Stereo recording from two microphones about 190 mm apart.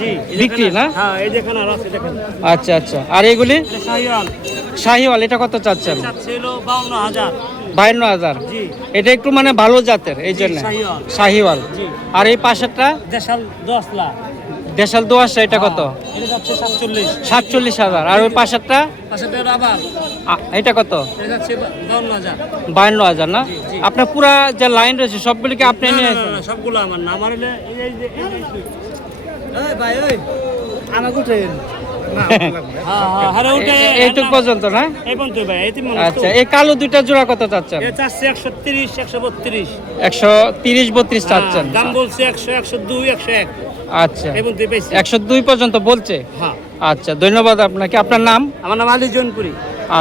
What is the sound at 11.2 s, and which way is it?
Speech, centre (ahead or behind).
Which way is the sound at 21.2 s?
60° left (ahead or behind).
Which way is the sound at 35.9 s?
5° left (ahead or behind).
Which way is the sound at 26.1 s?
60° left (ahead or behind).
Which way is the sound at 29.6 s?
60° right (ahead or behind).